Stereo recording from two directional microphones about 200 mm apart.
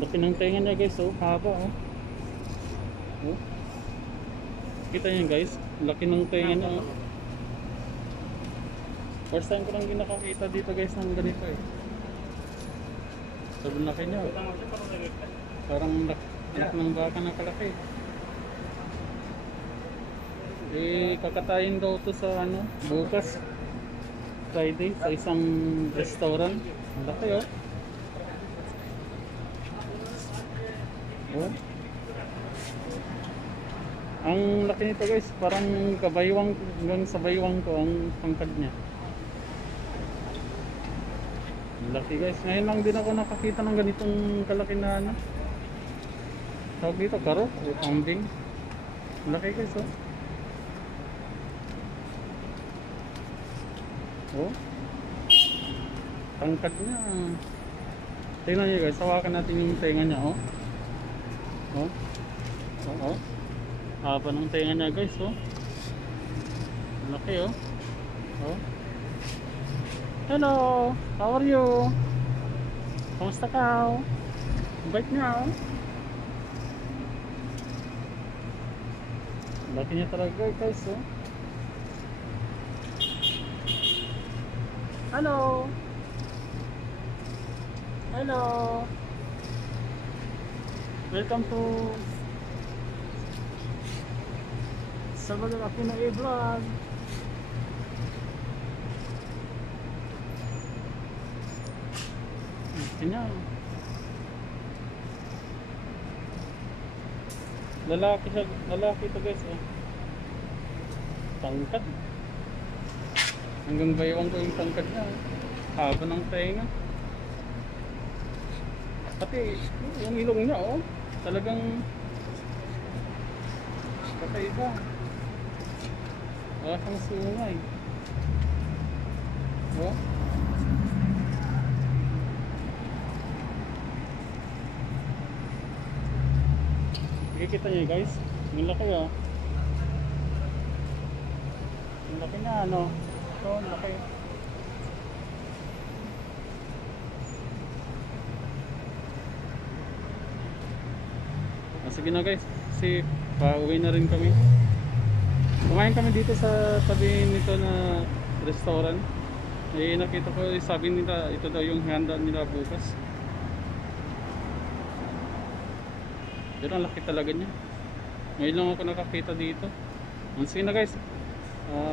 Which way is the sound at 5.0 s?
45° right (ahead or behind).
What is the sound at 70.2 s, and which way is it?
A woman's voice, 5° right (ahead or behind).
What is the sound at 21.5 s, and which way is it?
Speech, 30° right (ahead or behind).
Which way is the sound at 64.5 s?
10° right (ahead or behind).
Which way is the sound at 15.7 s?
30° right (ahead or behind).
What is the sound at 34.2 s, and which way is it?
Speech, 10° right (ahead or behind).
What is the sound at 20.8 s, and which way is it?
Speech, 25° right (ahead or behind).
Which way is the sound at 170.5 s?
5° right (ahead or behind).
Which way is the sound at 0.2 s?
45° right (ahead or behind).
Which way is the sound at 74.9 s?
5° right (ahead or behind).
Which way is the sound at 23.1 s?
15° right (ahead or behind).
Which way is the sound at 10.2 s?
25° right (ahead or behind).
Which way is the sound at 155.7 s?
10° right (ahead or behind).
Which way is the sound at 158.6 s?
10° right (ahead or behind).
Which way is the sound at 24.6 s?
10° right (ahead or behind).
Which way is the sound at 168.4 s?
5° right (ahead or behind).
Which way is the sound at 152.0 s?
10° right (ahead or behind).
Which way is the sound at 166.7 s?
5° right (ahead or behind).